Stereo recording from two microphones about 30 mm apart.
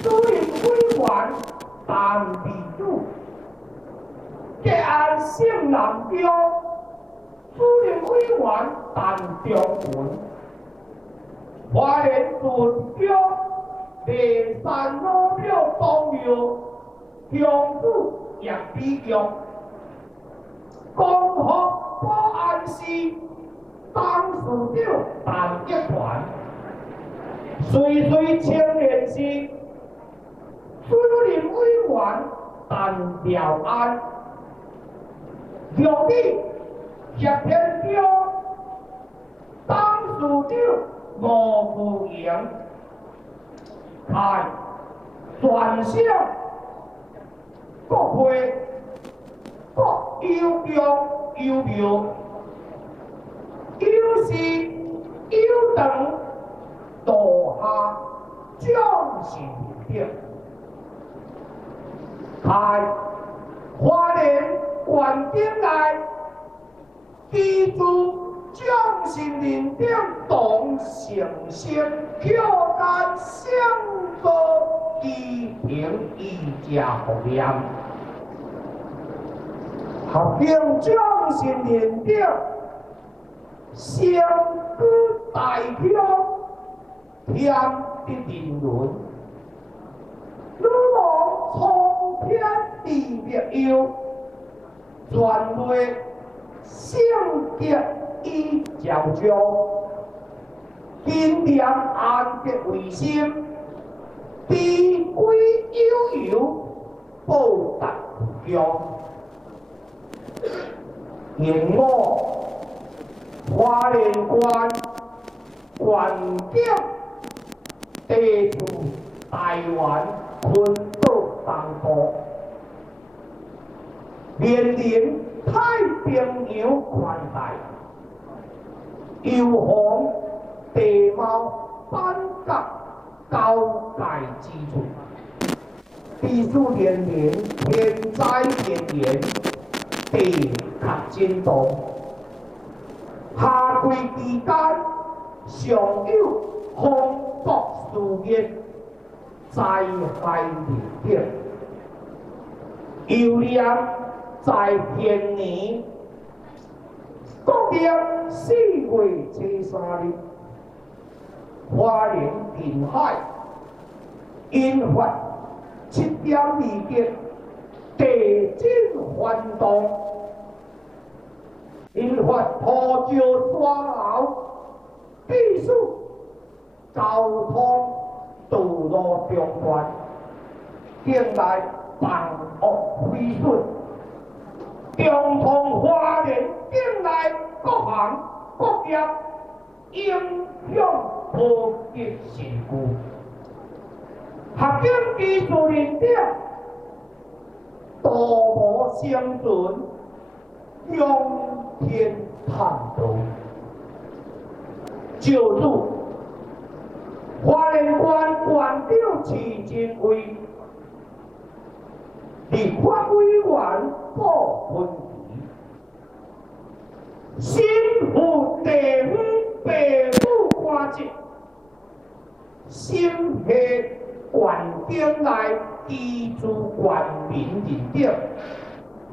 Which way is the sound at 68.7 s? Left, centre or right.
Centre.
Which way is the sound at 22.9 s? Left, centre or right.
Centre.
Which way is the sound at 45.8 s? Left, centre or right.
Centre.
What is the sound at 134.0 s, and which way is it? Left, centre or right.
A man's voice, centre.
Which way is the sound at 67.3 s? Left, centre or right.
Centre.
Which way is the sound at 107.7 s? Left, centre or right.
Centre.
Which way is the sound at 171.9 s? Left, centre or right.
Centre.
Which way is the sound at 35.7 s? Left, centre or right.
Centre.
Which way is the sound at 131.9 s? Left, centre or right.
Centre.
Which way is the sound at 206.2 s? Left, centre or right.
Centre.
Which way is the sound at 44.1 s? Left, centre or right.
Centre.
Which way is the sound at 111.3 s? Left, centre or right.
Centre.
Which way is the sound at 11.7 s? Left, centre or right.
Centre.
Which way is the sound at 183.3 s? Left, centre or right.
Centre.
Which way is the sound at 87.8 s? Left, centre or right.
Centre.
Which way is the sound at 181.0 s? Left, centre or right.
Centre.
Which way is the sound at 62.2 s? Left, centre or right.
Centre.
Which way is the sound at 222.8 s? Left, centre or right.
Centre.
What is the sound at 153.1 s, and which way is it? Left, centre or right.
A woman's voice, centre.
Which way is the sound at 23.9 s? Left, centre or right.
Centre.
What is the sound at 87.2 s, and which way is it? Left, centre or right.
A man's voice, centre.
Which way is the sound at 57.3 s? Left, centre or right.
Left.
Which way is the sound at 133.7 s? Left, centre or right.
Left.